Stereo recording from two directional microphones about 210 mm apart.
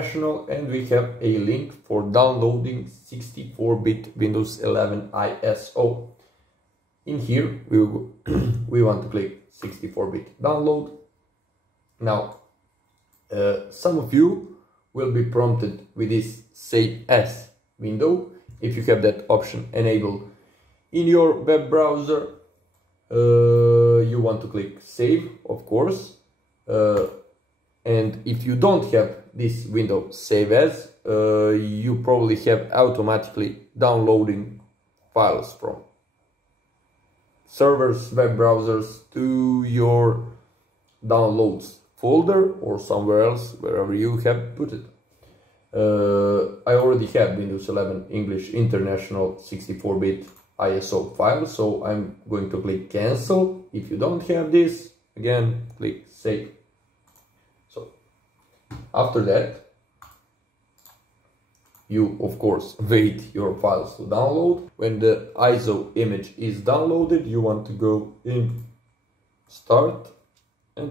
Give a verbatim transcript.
and we have a link for downloading sixty-four bit Windows eleven I S O. In here we, we want to click sixty-four bit download. Now uh, some of you will be prompted with this Save As window if you have that option enabled in your web browser. Uh, you want to click Save, of course, uh, and if you don't have this window Save As, uh, you probably have automatically downloading files from servers, web browsers to your downloads folder or somewhere else, wherever you have put it. Uh, I already have Windows eleven English International sixty-four bit I S O file, so I'm going to click Cancel. If you don't have this, again, click Save. So after that, you of course wait your files to download. When the I S O image is downloaded, you want to go in Start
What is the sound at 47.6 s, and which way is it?
Speech, 10° right (ahead or behind).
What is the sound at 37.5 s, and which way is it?
Speech, 10° right (ahead or behind).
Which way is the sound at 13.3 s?
10° right (ahead or behind).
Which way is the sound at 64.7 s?
20° right (ahead or behind).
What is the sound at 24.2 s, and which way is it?
Speech, 10° right (ahead or behind).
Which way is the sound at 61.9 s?
10° right (ahead or behind).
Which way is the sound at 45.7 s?
10° right (ahead or behind).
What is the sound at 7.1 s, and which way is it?
Speech, 10° right (ahead or behind).